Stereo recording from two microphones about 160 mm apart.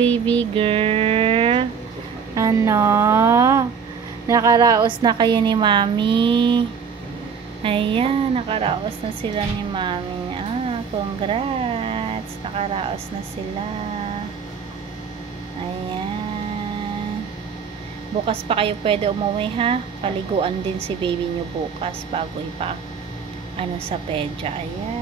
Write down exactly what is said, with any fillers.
Baby girl. Ano? Nakaraos na kayo ni Mami. Ayan, nakaraos na sila ni Mami. Ah, congrats. Nakaraos na sila. Ayan. Bukas pa kayo pwede umuwi, ha? Paliguan din si baby nyo bukas bago ipa ano sa pedya. Ayan.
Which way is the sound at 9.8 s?
30° right (ahead or behind).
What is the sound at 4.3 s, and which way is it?
A woman's voice, 20° right (ahead or behind).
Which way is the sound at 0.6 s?
35° right (ahead or behind).